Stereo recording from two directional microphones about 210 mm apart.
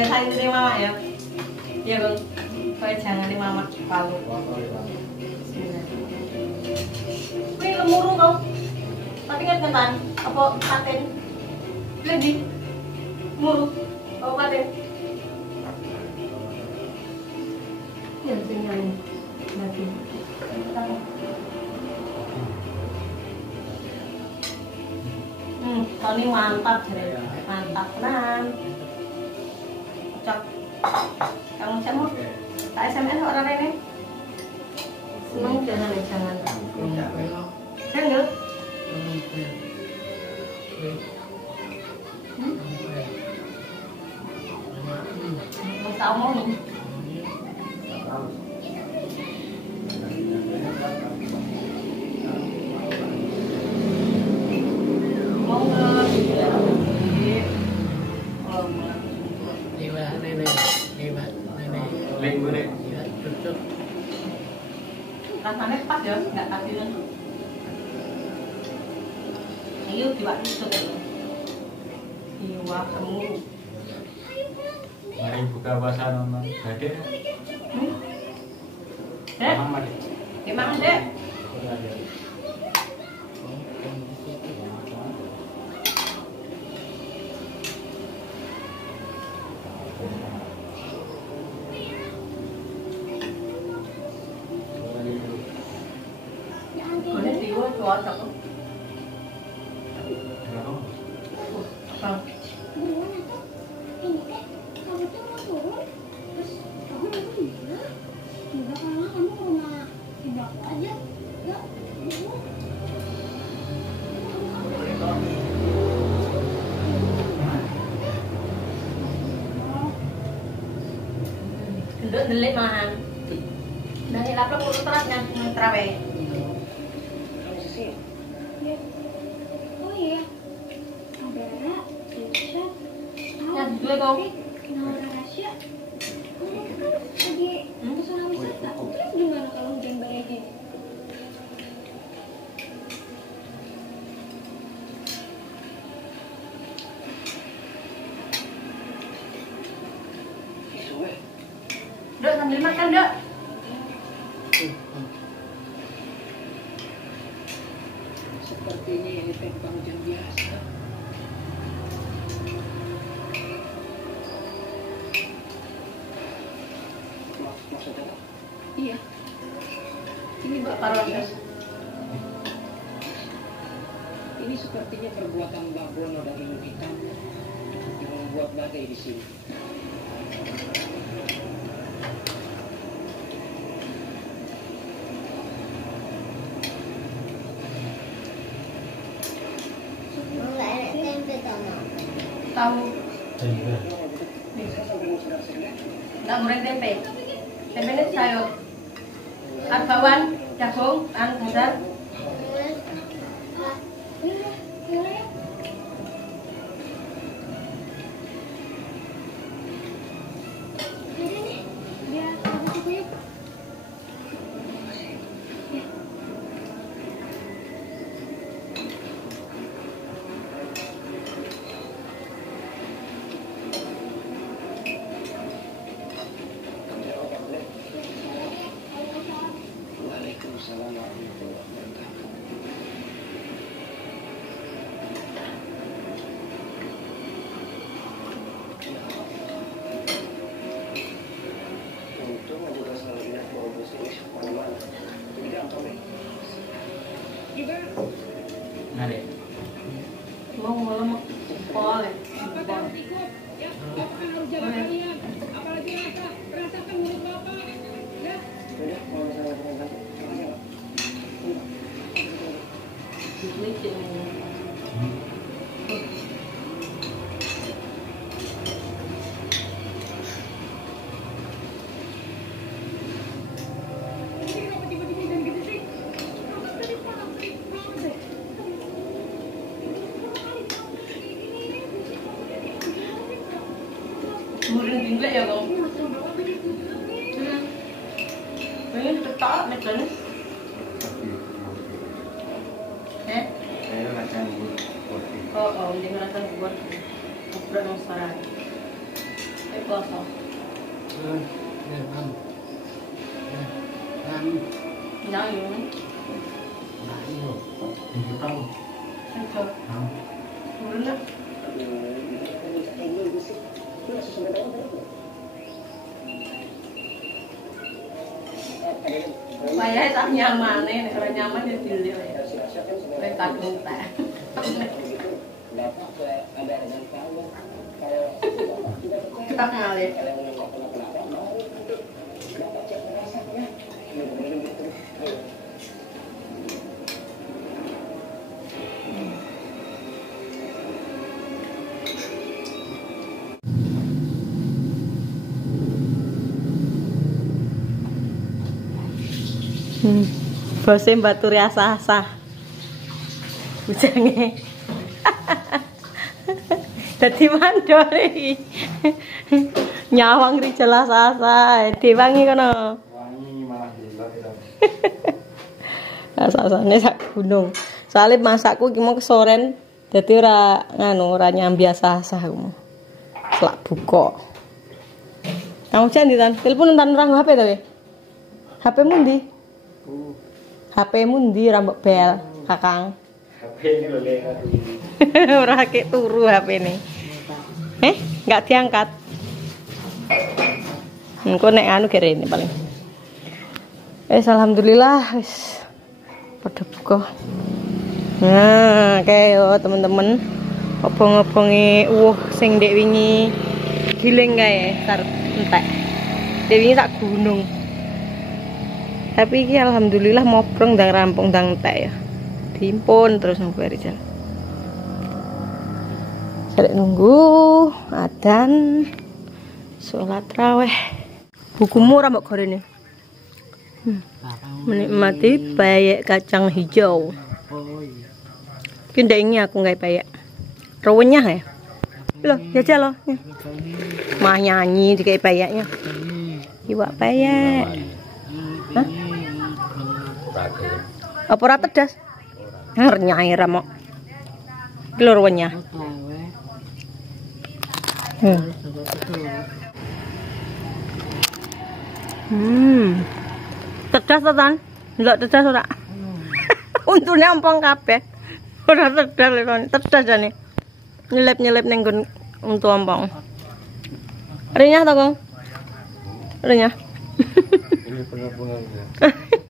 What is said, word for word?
Hai dari mama ya. Iya bang. Kau jangan di mama palu. Wih lemurung kau. Tapi kan ketan. Apa paten? Jadi murung. Apa paten? Yang tinggal lagi. Hmm, kau ini mantap jadi mantap tenan. Cok. Kamu cemur? Tak S M S orang ini? Senang jangan jangan. Jangan. Mau tahu mau? Mau nggak? Oh, mau. Dewa nenek, dewa nenek. Link nenek. Ya, cocok. Rasanya pas ya, nggak kasihan. Ini diwak itu loh. Diwak kamu. Mari buka puasa nonton. Gede. Hmm? Dek. Gimana dek? Boleh tiwa cuaca kok. Gendut delik malahan. Dan ini lapar kudu terat kan trawe. Oh iya. Ada Tisha. Ya dua kau. Kenal rahasia. Kamu kan lagi pesona wisata. Terus gimana kalau hujan badai gini? Dok, sambil makan, Dok. Sepertinya ini tempat hujan biasa. Maksudnya? Iya. Ini Mbak Parwandas. Ini sepertinya perbuatan Mbak Bono dan Ibu Hitam yang membuat badai di sini. Tahu? Enggak goreng tempe. Tempe ini sayur. Ada bawang, jagung, dan udang. Ada. Mau ngomong boleh. Bapak ikut. Ya, Bapak harus jaga kalian. Apalagi rasa, rasakan mulut Bapak. Ya. Sudah, mau saya lakukan. Licin. Murid Inggris ya kau? Hmm. Ini ketat macam ni. Eh? Saya akan buat. Oh oh, dia akan buat ukuran yang sarai. Eh pasal. Hmm. Ya kan. Kan. Nang yung. Nang yung. Hindi tahu. Ito. Nang. Murid na. Maya tak nyaman nih, kalau nyaman dia pilih ya. Mereka minta. Kita ngalih. Hmm. Bose mbaturi asah-asah. Bujange. Dadi mandori. Nyawang ri jelas asah, diwangi kono. Wangi malah jelas. Asah-asane sak gunung. Soale masakku iki mau kesoren, dadi ora nganu, ora nyambi asah-asah aku. Selak buka. Kamu jan ndi tan? Telepon entan orang H P to, H P-mu ndi? H P-mu ndi rambut bel, Kakang? H P ini lho le. Ora kek turu H P-ne. Eh, enggak diangkat. Engko nek anu kere ini paling. Eh, alhamdulillah wis padha buka. Nah, kayak teman-teman obong-obonge wuh sing ndek wingi giling kae tar entek. Ndek wingi tak gunung. Tapi ini alhamdulillah mobrong dan rampung dan entek ya. Diimpun terus nunggu hari jalan. Saya nunggu adzan sholat raweh. Bukumu rambut goreng hmm. Menikmati peyek kacang hijau. Kinda ini aku nggak peyek. Rawenya ya. Loh, jajal loh. Mah nyanyi di kayak peyeknya. Iwak peyek. Hah? Apa ora tedas? Har nyai ra mok. Iki lho rawenya. Hmm. Hmm. Tedas ta, Tan? Ndelok tedas ora? Untune ompong kabeh. Ora tedas lho, tedas jane. Nyelip-nyelip ning nggon untu ompong. Renyah ta, Kong? Renyah.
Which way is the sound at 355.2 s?
10° right (ahead or behind).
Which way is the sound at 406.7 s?
Centre (ahead or behind).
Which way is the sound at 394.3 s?
10° left (ahead or behind).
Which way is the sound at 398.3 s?
10° left (ahead or behind).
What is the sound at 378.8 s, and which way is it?
A woman's voice, 35° left (ahead or behind).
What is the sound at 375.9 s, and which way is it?
A woman's voice, 25° left (ahead or behind).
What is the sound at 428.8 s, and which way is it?
A woman's voice, 5° right (ahead or behind).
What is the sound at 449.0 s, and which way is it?
Speech, centre (ahead or behind).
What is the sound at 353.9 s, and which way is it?
A woman's voice, 10° right (ahead or behind).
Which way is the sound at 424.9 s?
5° left (ahead or behind).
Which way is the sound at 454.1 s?
10° right (ahead or behind).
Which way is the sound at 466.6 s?
5° left (ahead or behind).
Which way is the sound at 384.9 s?
5° left (ahead or behind).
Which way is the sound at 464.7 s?
Centre (ahead or behind).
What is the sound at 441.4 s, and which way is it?
Speech, 15° left (ahead or behind).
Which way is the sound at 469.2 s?
5° right (ahead or behind).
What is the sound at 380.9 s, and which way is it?
A woman's voice, 30° left (ahead or behind).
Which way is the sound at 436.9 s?
5° right (ahead or behind).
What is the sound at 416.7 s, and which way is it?
Speech, 15° left (ahead or behind).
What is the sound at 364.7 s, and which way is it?
Speech, 5° left (ahead or behind).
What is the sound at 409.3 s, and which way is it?
Speech, 10° right (ahead or behind).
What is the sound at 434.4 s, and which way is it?
Speech, 15° left (ahead or behind).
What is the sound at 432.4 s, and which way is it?
Speech, 15° left (ahead or behind).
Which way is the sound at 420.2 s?
Centre (ahead or behind).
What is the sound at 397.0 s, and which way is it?
A woman's voice, 20° left (ahead or behind).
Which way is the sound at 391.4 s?
Centre (ahead or behind).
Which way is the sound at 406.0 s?
50° right (ahead or behind).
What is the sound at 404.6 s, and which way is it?
Speech, centre (ahead or behind).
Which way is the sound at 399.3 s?
15° left (ahead or behind).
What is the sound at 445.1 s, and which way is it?
A woman's voice, centre (ahead or behind).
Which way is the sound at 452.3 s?
10° right (ahead or behind).